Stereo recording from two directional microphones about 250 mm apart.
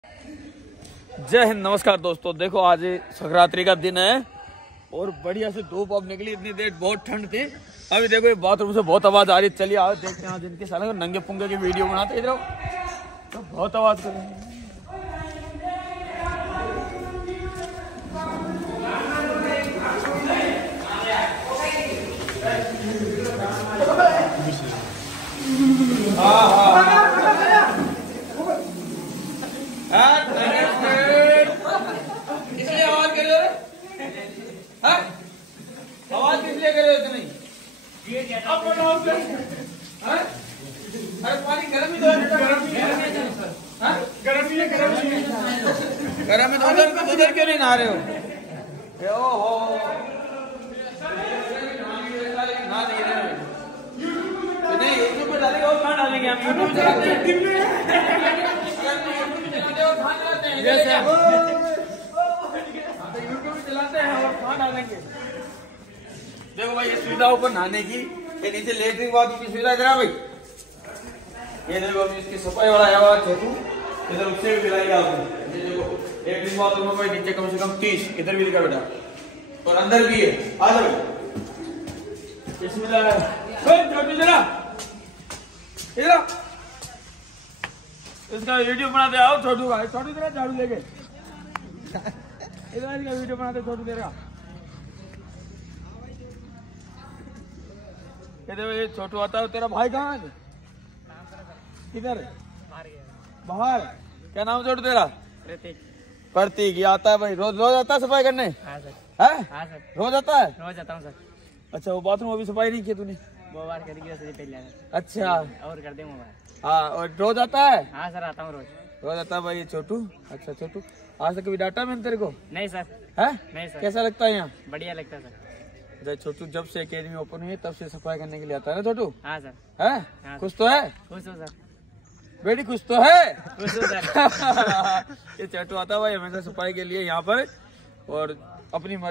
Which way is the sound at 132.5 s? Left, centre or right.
Centre.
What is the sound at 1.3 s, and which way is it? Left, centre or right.
A man's voice, centre.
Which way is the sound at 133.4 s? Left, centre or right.
Centre.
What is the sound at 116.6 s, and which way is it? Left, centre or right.
A man's voice, centre.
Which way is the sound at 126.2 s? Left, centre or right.
Centre.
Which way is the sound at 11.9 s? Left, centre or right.
Centre.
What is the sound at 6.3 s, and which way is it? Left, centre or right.
A man's voice, right.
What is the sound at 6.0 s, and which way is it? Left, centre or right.
A man's voice, right.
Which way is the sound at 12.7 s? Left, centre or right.
Right.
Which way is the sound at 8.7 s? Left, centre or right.
Centre.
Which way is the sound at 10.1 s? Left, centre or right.
Centre.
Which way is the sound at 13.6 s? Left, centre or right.
Centre.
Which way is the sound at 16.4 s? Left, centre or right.
Centre.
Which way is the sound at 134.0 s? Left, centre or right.
Centre.